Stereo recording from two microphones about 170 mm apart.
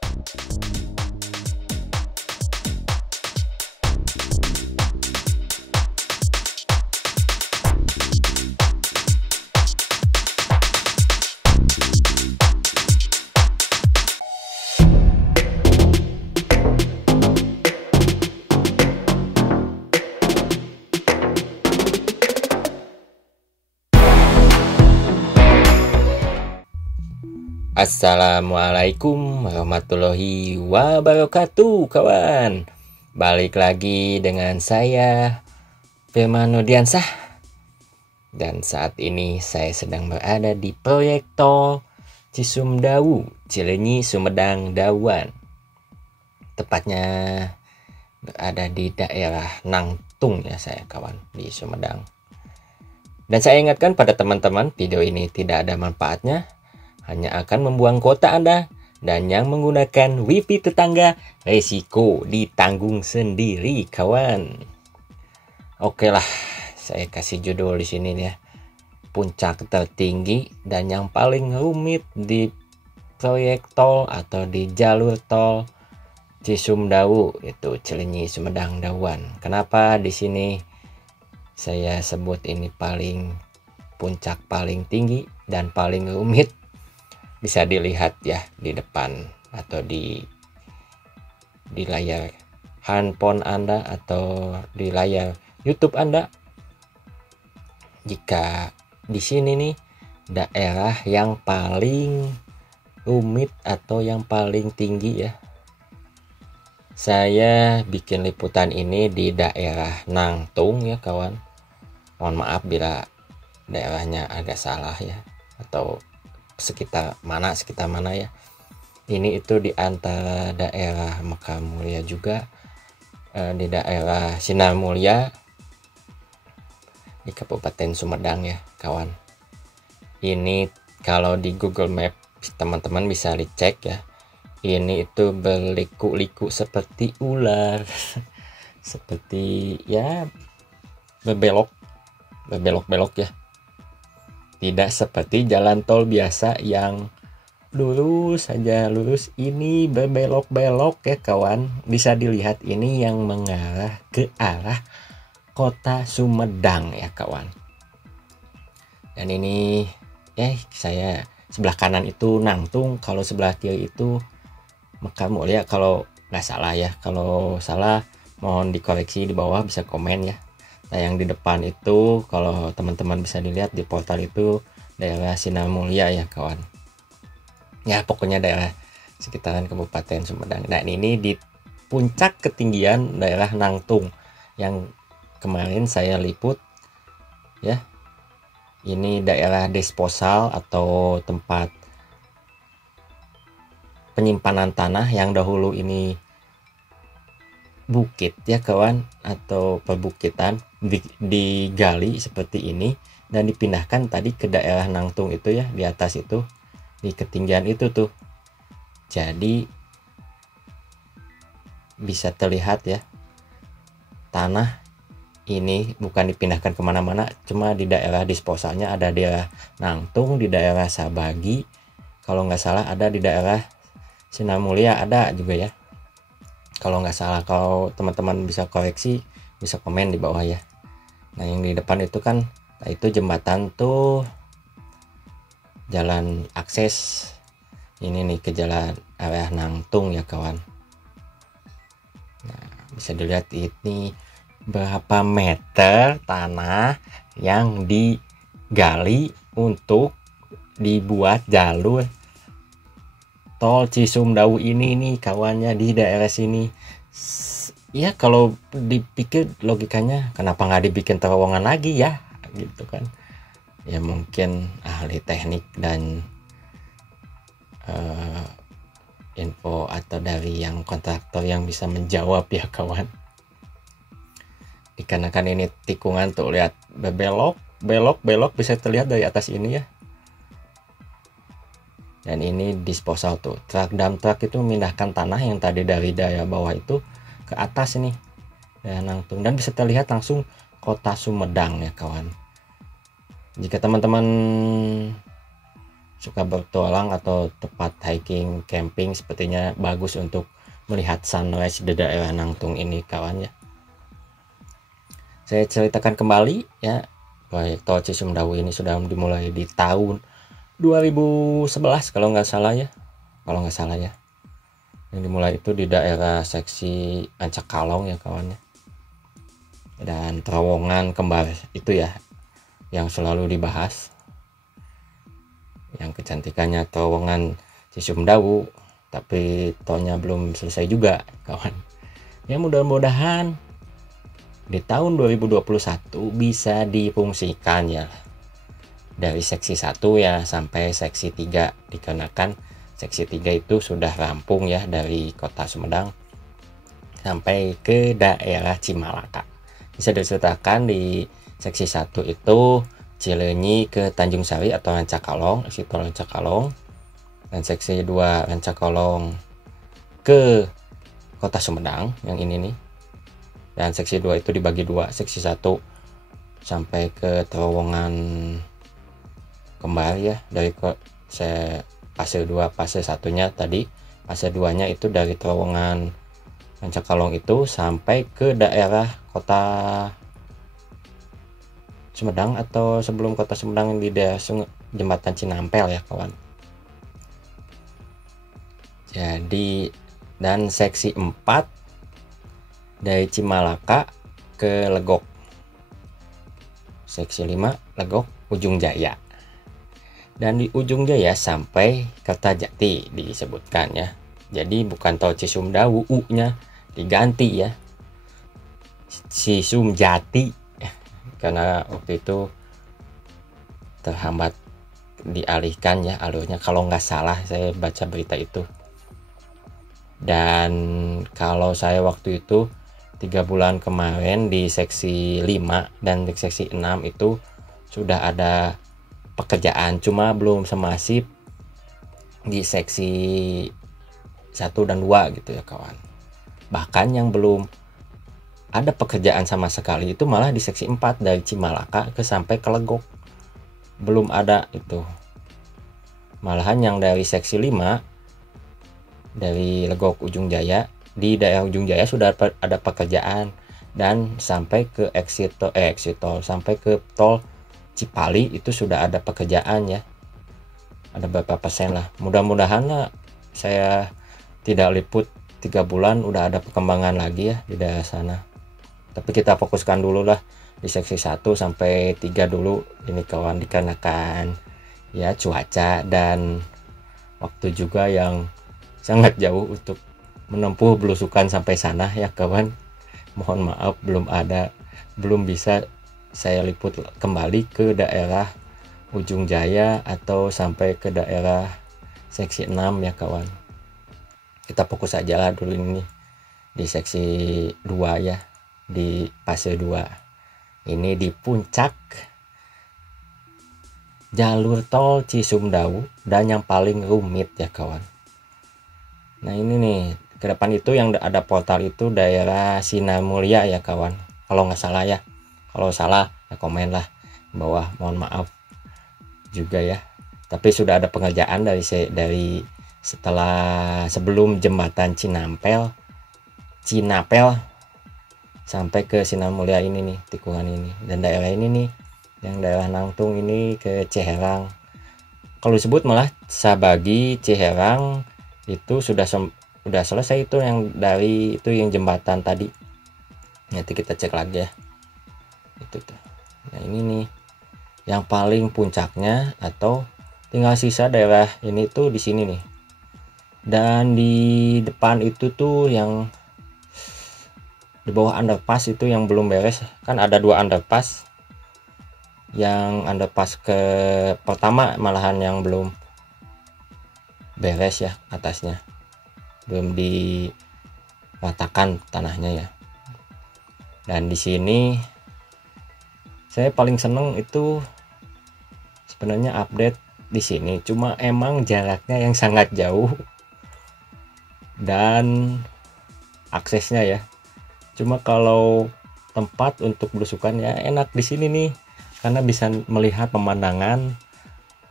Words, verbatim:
Assalamualaikum warahmatullahi wabarakatuh, kawan. Balik lagi dengan saya, Firman Nurdiansah. Dan saat ini saya sedang berada di proyek tol Cisumdawu, Cileunyi, Sumedang, Dawan. Tepatnya berada di daerah Nangtung ya saya, kawan, di Sumedang. Dan saya ingatkan pada teman-teman, video ini tidak ada manfaatnya, hanya akan membuang kuota Anda, dan yang menggunakan wifi tetangga resiko ditanggung sendiri, kawan. Oke lah, saya kasih judul di sini nih ya. Puncak tertinggi dan yang paling rumit di proyek tol atau di jalur tol Cisumdawu, itu Cileunyi, Sumedang, Dawan. Kenapa di sini saya sebut ini paling puncak paling tinggi dan paling rumit? Bisa dilihat ya di depan atau di di layar handphone Anda atau di layar YouTube Anda. Jika di sini nih daerah yang paling rumit atau yang paling tinggi ya. Saya bikin liputan ini di daerah Nangtung ya, kawan. Mohon maaf bila daerahnya agak salah ya, atau sekitar mana sekitar mana ya. Ini itu di antara daerah Mekar Mulia juga, eh, di daerah Sinar Mulia di Kabupaten Sumedang ya, kawan. Ini kalau di Google Map teman-teman bisa dicek ya. Ini itu berliku-liku seperti ular, seperti ya berbelok, berbelok-belok ya. Tidak seperti jalan tol biasa yang lurus saja lurus, ini berbelok-belok ya, kawan. Bisa dilihat ini yang mengarah ke arah kota Sumedang ya, kawan. Dan ini ya, saya sebelah kanan itu Nangtung, kalau sebelah kiri itu Mekar Mulia kalau nggak salah ya. Kalau salah mohon dikoreksi di bawah, bisa komen ya. Nah yang di depan itu kalau teman-teman bisa dilihat di portal itu daerah Sinar Mulia ya kawan. Ya pokoknya daerah sekitaran Kabupaten Sumedang. Nah ini di puncak ketinggian daerah Nangtung yang kemarin saya liput ya. Ini daerah disposal atau tempat penyimpanan tanah yang dahulu ini bukit ya kawan, atau perbukitan digali seperti ini dan dipindahkan tadi ke daerah Nangtung itu ya, di atas itu, di ketinggian itu tuh. Jadi bisa terlihat ya, tanah ini bukan dipindahkan kemana-mana, cuma di daerah disposalnya ada daerah Nangtung, di daerah Sabagi, kalau nggak salah ada di daerah Sinar Mulia ada juga ya, kalau nggak salah. Kalau teman-teman bisa koreksi bisa komen di bawah ya. Nah yang di depan itu kan, nah itu jembatan tuh jalan akses ini nih ke jalan area Nangtung ya kawan. Nah bisa dilihat ini berapa meter tanah yang digali untuk dibuat jalur tol Cisumdawu ini nih kawannya di daerah sini. Ya kalau dipikir logikanya kenapa nggak dibikin terowongan lagi ya gitu kan. Ya mungkin ahli teknik dan uh, info atau dari yang kontraktor yang bisa menjawab ya kawan. Dikarenakan ini tikungan tuh, lihat belok belok belok bisa terlihat dari atas ini ya. Dan ini disposal tuh, truk dump truck itu memindahkan tanah yang tadi dari daerah bawah itu ke atas ini daerah Nangtung, dan bisa terlihat langsung kota Sumedang ya kawan. Jika teman-teman suka bertualang atau tempat hiking camping, sepertinya bagus untuk melihat sunrise di daerah Nangtung ini kawan ya. Saya ceritakan kembali ya, proyek tol Cisumdawu ini sudah dimulai di tahun dua ribu sebelas kalau nggak salah ya, kalau nggak salah ya. Yang dimulai itu di daerah seksi Ancak Kalong ya kawannya. Dan terowongan kembar itu ya yang selalu dibahas. Yang kecantikannya terowongan Cisumdawu, tapi tolnya belum selesai juga kawan. Ya mudah-mudahan di tahun dua ribu dua puluh satu bisa difungsikan ya. Dari seksi satu ya sampai seksi tiga, dikarenakan seksi tiga itu sudah rampung ya dari kota Sumedang sampai ke daerah Cimalaka. Bisa diceritakan di seksi satu itu Cileunyi ke Tanjung Sari atau Rancakalong, situ Rancakalong, dan seksi dua Rancakalong ke kota Sumedang yang ini nih. Dan seksi dua itu dibagi dua, seksi satu sampai ke terowongan kembar ya, dari ke se fase dua, fase satunya tadi, fase dua nya itu dari terowongan Rancakalong itu sampai ke daerah kota Sumedang atau sebelum kota Sumedang di daerah Jembatan Cinampel ya kawan. Jadi dan seksi empat dari Cimalaka ke Legok, seksi lima Legok Ujung Jaya, dan di Ujung Jaya sampai Kertajati disebutkan ya. Jadi bukan tol Cisumdawu, U nya diganti ya, Cisumjati, karena waktu itu terhambat dialihkan ya alurnya kalau nggak salah, saya baca berita itu. Dan kalau saya waktu itu tiga bulan kemarin di seksi lima dan di seksi enam itu sudah ada pekerjaan, cuma belum semasif di seksi satu dan dua gitu ya kawan. Bahkan yang belum ada pekerjaan sama sekali itu malah di seksi empat dari Cimalaka ke sampai ke Legok, belum ada itu. Malahan yang dari seksi lima dari Legok Ujung Jaya, di daerah Ujung Jaya sudah ada pekerjaan, dan sampai ke exit tol, eh, exit tol sampai ke tol Cipali itu sudah ada pekerjaan ya, ada berapa persen lah. Mudah-mudahan lah, saya tidak liput tiga bulan udah ada perkembangan lagi ya di daerah sana. Tapi kita fokuskan dulu lah di seksi satu sampai tiga dulu ini kawan, dikarenakan ya cuaca dan waktu juga yang sangat jauh untuk menempuh belusukan sampai sana ya kawan. Mohon maaf belum ada, belum bisa saya liput kembali ke daerah Ujung Jaya atau sampai ke daerah seksi enam ya kawan. Kita fokus aja lah dulu ini di seksi dua ya, di fase dua. Ini di puncak jalur tol Cisumdawu dan yang paling rumit ya kawan. Nah ini nih ke depan itu yang ada portal itu daerah Sinar Mulia ya kawan, kalau nggak salah ya. Kalau salah ya komen lah bawah, mohon maaf juga ya. Tapi sudah ada pengerjaan dari dari setelah sebelum jembatan Cinampel Cinapel sampai ke Sinar Mulia ini nih, tikungan ini, dan daerah ini nih yang daerah Nangtung ini ke Ciherang. Kalau disebut malah Sabagi Ciherang itu sudah sudah selesai itu, yang dari itu yang jembatan tadi. Nanti kita cek lagi ya. Itu tuh. Nah ini nih yang paling puncaknya, atau tinggal sisa daerah ini tuh di sini nih. Dan di depan itu tuh yang di bawah underpass itu yang belum beres, kan ada dua underpass. Yang underpass ke pertama malahan yang belum beres ya, atasnya belum diratakan tanahnya ya. Dan di sini saya paling seneng itu sebenarnya update di sini, cuma emang jaraknya yang sangat jauh dan aksesnya ya. Cuma kalau tempat untuk belusukan ya enak di sini nih, karena bisa melihat pemandangan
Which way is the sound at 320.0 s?
15° left (ahead or behind).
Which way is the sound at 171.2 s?
15° left (ahead or behind).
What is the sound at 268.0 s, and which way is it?
Speech, 10° left (ahead or behind).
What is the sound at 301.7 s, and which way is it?
Speech, 35° left (ahead or behind).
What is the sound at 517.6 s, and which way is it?
Speech, 10° left (ahead or behind).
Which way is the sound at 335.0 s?
10° left (ahead or behind).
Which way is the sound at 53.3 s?
5° left (ahead or behind).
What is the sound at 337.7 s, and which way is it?
Speech, 35° left (ahead or behind).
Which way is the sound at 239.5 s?
30° left (ahead or behind).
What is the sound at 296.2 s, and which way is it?
Speech, 10° left (ahead or behind).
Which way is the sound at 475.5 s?
Centre (ahead or behind).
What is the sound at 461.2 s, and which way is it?
Speech, 10° left (ahead or behind).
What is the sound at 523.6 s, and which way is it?
Speech, 10° left (ahead or behind).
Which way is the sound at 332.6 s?
10° left (ahead or behind).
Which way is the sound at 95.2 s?
5° left (ahead or behind).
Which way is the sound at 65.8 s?
5° left (ahead or behind).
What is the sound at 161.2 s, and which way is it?
Speech, 15° left (ahead or behind).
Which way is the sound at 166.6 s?
15° left (ahead or behind).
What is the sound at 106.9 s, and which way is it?
Speech, 5° left (ahead or behind).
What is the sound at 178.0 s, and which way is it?
Speech, 10° left (ahead or behind).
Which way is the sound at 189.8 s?
15° left (ahead or behind).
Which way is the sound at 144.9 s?
15° left (ahead or behind).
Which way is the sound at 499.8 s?
10° left (ahead or behind).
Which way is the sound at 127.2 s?
5° left (ahead or behind).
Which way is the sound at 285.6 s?
10° left (ahead or behind).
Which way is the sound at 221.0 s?
15° left (ahead or behind).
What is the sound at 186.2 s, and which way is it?
Speech, 15° left (ahead or behind).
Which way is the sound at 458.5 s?
10° left (ahead or behind).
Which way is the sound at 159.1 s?
10° left (ahead or behind).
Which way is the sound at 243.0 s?
15° left (ahead or behind).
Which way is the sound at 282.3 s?
10° left (ahead or behind).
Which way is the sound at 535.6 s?
10° left (ahead or behind).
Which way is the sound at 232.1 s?
15° left (ahead or behind).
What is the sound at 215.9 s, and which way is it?
Speech, 15° left (ahead or behind).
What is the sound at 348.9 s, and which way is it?
Speech, 15° left (ahead or behind).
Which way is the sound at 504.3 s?
10° left (ahead or behind).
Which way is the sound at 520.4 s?
10° left (ahead or behind).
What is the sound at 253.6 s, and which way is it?
Speech, 10° left (ahead or behind).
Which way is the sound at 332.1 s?
Centre (ahead or behind).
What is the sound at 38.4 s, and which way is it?
Speech, 5° left (ahead or behind).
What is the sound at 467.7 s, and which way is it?
Speech, 10° left (ahead or behind).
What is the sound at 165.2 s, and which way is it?
Speech, 15° left (ahead or behind).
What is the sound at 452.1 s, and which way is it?
Speech, 10° left (ahead or behind).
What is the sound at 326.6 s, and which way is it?
Speech, 15° left (ahead or behind).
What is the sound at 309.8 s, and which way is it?
Speech, 10° left (ahead or behind).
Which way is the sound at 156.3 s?
15° left (ahead or behind).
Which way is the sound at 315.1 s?
10° left (ahead or behind).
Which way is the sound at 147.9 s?
10° left (ahead or behind).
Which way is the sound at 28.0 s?
5° left (ahead or behind).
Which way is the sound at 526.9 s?
15° left (ahead or behind).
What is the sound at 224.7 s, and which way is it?
Speech, 15° left (ahead or behind).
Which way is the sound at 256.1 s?
10° left (ahead or behind).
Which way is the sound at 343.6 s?
10° left (ahead or behind).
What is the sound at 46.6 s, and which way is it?
Speech, 10° left (ahead or behind).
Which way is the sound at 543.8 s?
10° left (ahead or behind).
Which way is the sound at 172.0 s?
Centre (ahead or behind).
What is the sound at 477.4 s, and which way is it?
Speech, 10° left (ahead or behind).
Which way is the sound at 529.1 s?
10° left (ahead or behind).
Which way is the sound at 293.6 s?
10° left (ahead or behind).